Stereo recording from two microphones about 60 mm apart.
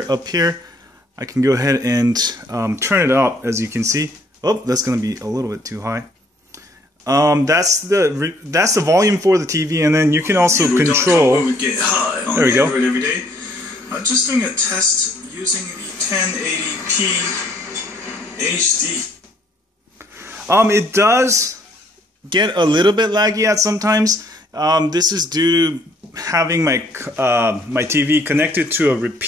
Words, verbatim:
Up here, I can go ahead and um, turn it up, as you can see. Oh, that's going to be a little bit too high. Um, that's the that's the volume for the T V, and then you can also yeah, control. We get high on there we go. Every day. I'm just doing a test using the ten eighty p H D. Um, it does get a little bit laggy at sometimes. Um, this is due to having my uh, my T V connected to a repeater.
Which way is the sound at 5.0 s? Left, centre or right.
Right.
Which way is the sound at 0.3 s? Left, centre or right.
Right.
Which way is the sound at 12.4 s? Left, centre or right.
Right.